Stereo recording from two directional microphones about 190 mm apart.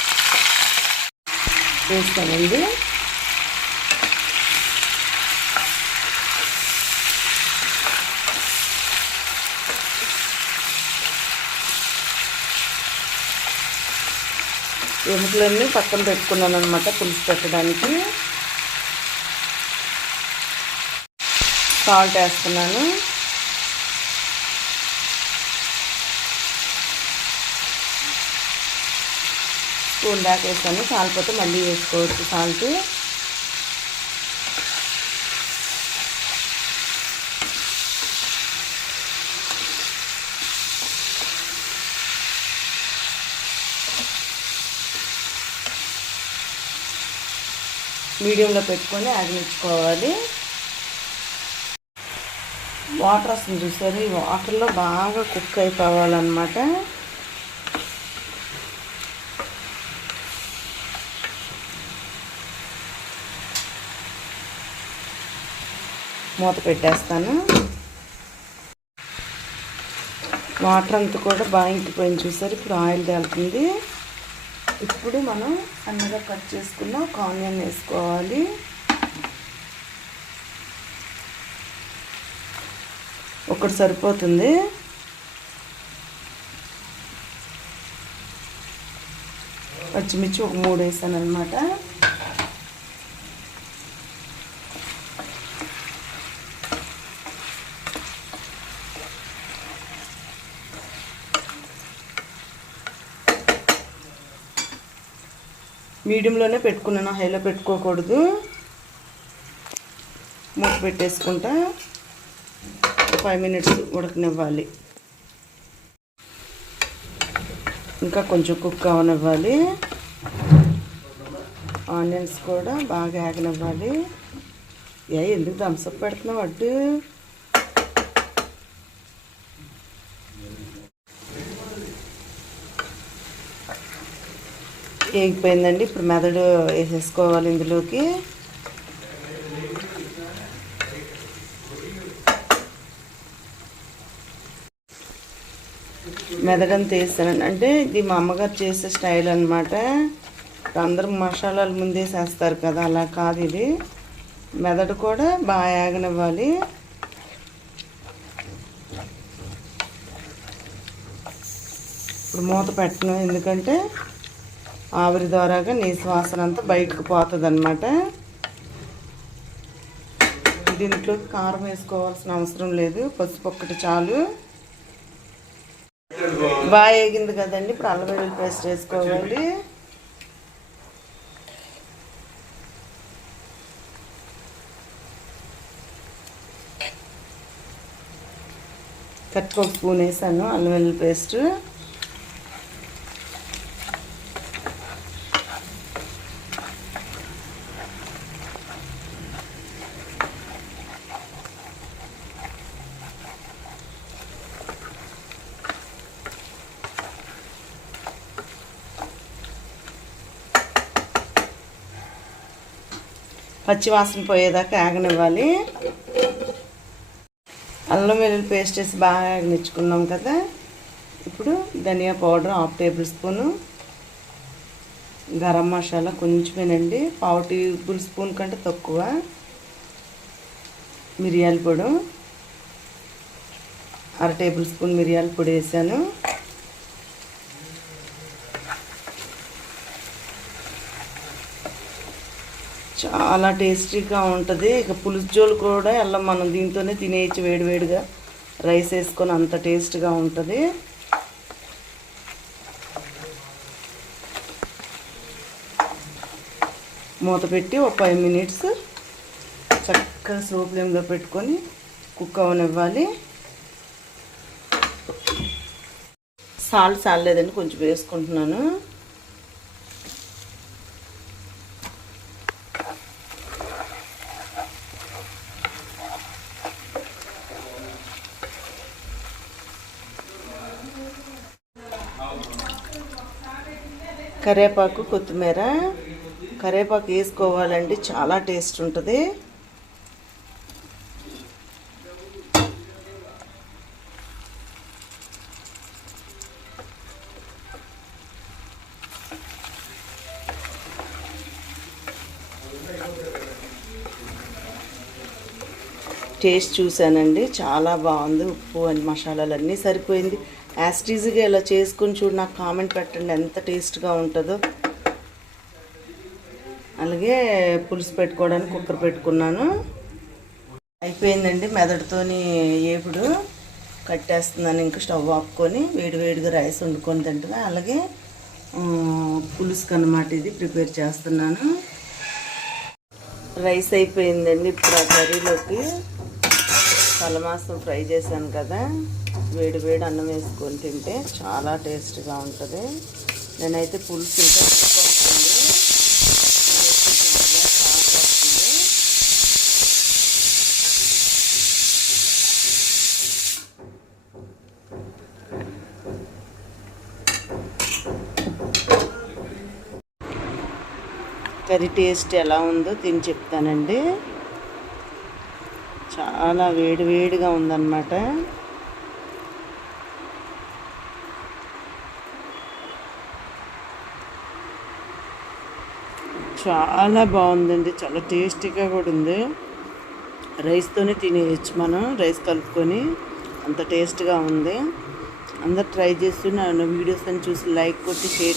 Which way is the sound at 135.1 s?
Centre (ahead or behind).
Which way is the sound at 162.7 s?
Centre (ahead or behind).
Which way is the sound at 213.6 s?
5° right (ahead or behind).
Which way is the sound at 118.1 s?
10° right (ahead or behind).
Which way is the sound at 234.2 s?
Centre (ahead or behind).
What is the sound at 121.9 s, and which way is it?
Speech, 5° right (ahead or behind).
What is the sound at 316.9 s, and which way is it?
Speech, centre (ahead or behind).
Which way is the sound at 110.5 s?
5° left (ahead or behind).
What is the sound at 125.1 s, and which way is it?
Speech, 5° right (ahead or behind).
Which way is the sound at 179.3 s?
5° left (ahead or behind).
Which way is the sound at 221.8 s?
Centre (ahead or behind).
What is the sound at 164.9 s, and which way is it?
A woman's voice, 5° right (ahead or behind).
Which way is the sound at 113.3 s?
5° right (ahead or behind).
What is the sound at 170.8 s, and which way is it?
Dishes, 5° right (ahead or behind).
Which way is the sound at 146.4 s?
5° right (ahead or behind).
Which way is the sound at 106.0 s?
5° right (ahead or behind).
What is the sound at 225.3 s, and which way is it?
Speech, 5° right (ahead or behind).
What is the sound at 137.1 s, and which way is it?
Speech, centre (ahead or behind).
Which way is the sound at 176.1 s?
Centre (ahead or behind).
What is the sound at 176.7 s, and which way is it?
A woman's voice, centre (ahead or behind).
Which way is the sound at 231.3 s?
Centre (ahead or behind).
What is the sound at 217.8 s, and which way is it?
Speech, centre (ahead or behind).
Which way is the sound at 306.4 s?
Centre (ahead or behind).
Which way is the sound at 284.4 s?
Centre (ahead or behind).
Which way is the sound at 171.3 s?
20° right (ahead or behind).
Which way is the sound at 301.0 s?
20° left (ahead or behind).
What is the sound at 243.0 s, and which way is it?
Speech, 5° right (ahead or behind).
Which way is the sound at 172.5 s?
10° right (ahead or behind).